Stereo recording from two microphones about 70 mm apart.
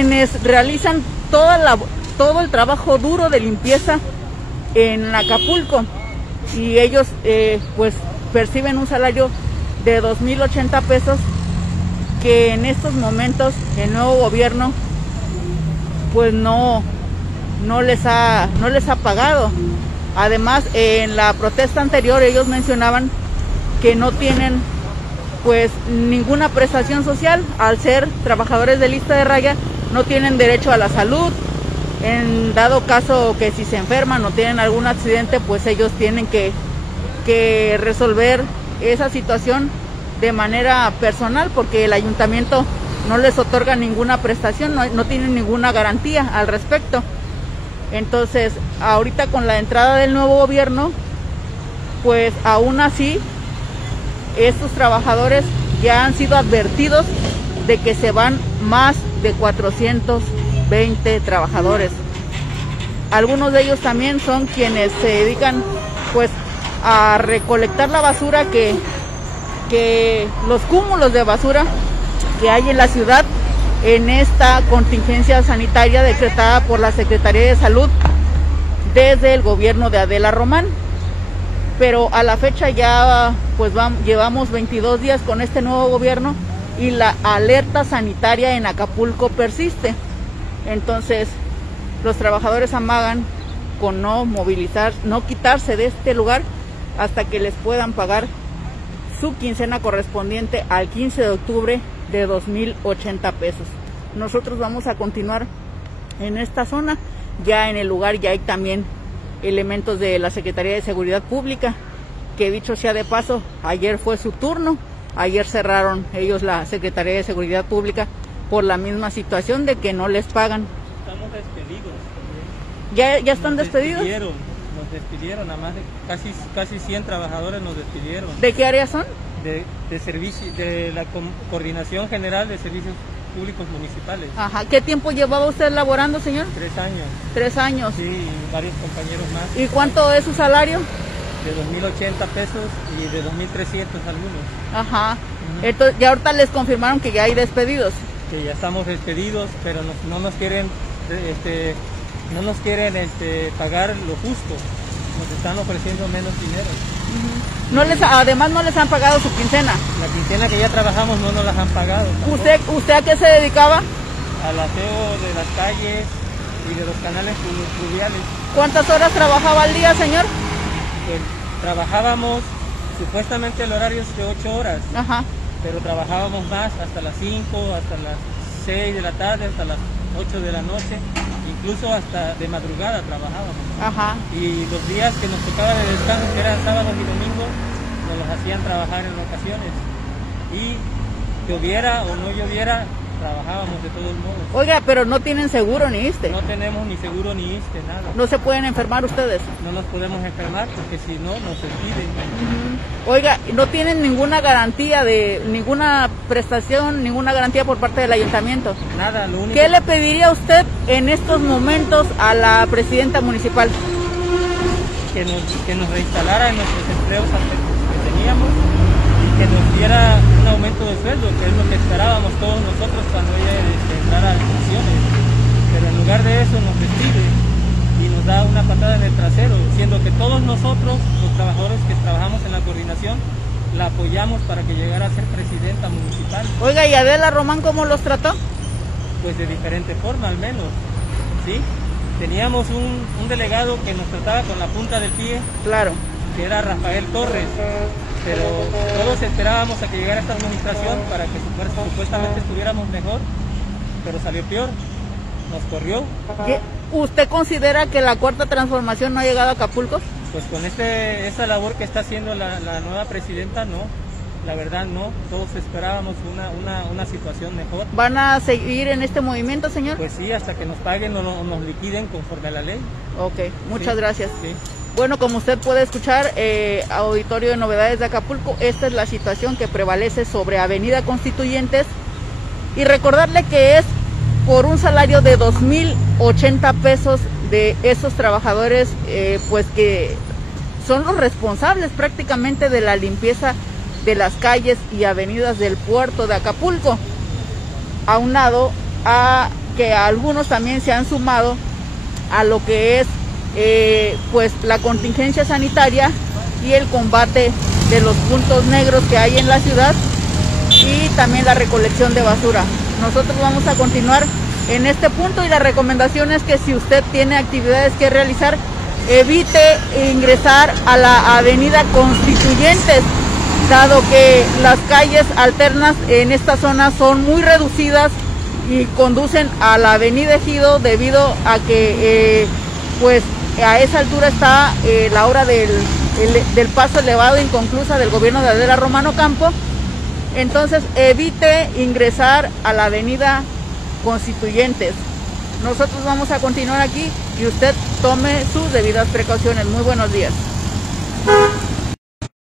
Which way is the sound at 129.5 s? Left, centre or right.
Left.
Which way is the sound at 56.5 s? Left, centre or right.
Centre.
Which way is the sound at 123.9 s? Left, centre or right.
Centre.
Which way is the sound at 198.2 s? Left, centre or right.
Left.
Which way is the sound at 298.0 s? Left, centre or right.
Centre.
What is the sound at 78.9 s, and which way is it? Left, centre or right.
Speech, centre.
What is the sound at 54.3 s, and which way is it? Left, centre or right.
Speech, centre.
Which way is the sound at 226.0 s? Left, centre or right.
Left.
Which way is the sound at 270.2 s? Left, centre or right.
Left.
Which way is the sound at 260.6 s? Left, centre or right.
Left.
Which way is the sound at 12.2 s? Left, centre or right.
Centre.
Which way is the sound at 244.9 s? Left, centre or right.
Left.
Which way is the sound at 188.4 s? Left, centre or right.
Left.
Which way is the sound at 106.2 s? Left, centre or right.
Left.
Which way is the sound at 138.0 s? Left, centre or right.
Left.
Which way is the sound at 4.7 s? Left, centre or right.
Left.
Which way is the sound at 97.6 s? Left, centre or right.
Left.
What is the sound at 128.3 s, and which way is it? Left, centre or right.
Speech, left.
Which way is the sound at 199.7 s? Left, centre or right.
Left.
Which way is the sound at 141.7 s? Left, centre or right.
Left.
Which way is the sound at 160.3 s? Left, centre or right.
Left.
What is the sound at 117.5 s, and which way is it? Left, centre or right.
Speech, centre.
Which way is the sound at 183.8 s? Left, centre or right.
Centre.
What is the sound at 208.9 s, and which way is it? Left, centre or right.
Speech, left.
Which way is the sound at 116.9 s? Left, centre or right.
Centre.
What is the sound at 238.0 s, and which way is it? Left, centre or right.
Speech, centre.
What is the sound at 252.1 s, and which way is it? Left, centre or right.
Speech, left.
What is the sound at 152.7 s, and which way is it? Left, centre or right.
Speech, left.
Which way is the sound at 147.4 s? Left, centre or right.
Centre.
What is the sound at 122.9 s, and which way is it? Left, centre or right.
Speech, centre.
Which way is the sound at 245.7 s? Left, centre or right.
Centre.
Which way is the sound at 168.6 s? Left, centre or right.
Centre.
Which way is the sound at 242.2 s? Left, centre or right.
Left.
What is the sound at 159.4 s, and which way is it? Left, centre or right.
Speech, centre.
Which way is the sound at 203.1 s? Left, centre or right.
Left.